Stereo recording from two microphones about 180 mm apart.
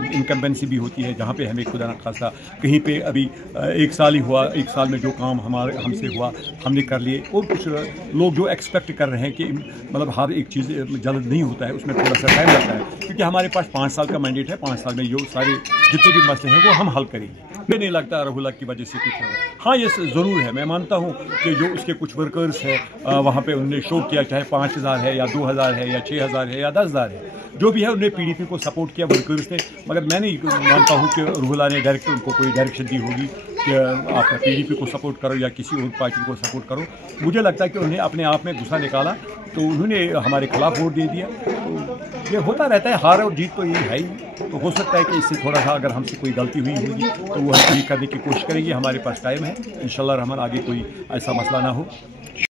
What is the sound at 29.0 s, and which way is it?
Speech, 65° right (ahead or behind).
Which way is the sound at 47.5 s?
30° right (ahead or behind).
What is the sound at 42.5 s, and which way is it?
Speech, 10° right (ahead or behind).